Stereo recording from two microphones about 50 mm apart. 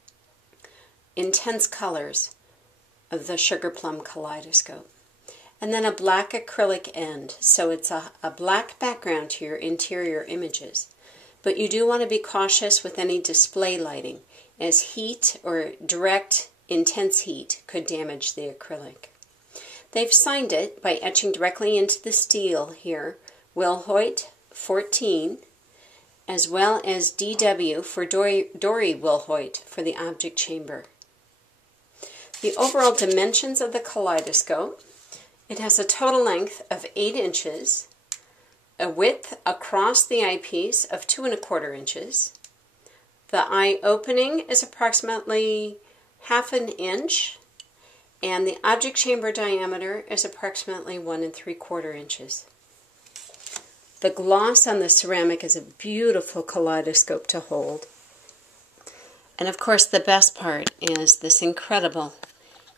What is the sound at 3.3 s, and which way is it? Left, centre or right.
Speech, left.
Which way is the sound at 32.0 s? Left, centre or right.
Left.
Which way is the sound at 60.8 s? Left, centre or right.
Centre.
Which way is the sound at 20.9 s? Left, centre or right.
Left.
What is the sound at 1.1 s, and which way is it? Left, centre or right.
Speech, left.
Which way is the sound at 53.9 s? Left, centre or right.
Left.